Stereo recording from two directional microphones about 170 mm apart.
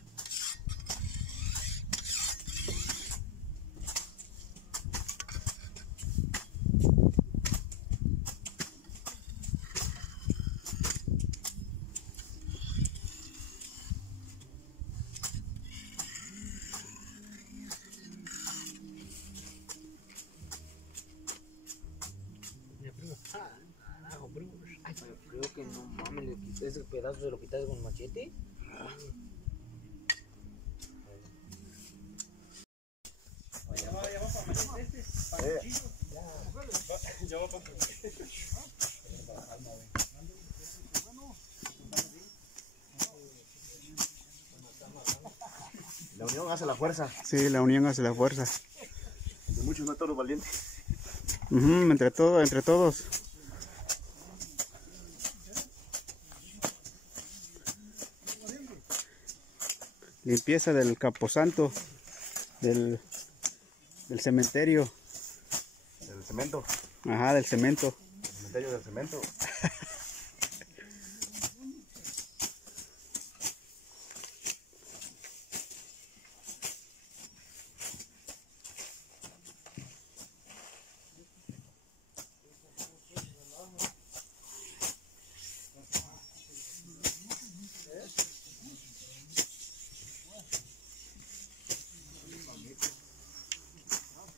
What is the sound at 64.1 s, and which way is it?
Speech, 20° left (ahead or behind).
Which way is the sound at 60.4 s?
5° left (ahead or behind).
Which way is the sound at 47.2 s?
Centre (ahead or behind).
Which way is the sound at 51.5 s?
5° left (ahead or behind).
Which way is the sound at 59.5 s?
15° left (ahead or behind).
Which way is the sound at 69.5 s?
5° left (ahead or behind).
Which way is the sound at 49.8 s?
Centre (ahead or behind).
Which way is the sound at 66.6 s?
5° left (ahead or behind).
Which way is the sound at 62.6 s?
25° left (ahead or behind).